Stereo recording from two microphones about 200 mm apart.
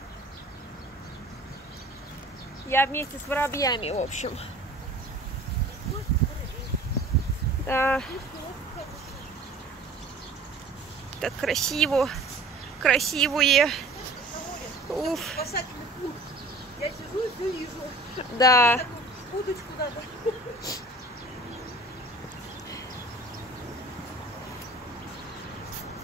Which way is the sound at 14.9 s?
Centre (ahead or behind).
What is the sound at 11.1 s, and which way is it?
Speech, centre (ahead or behind).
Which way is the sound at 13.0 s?
Centre (ahead or behind).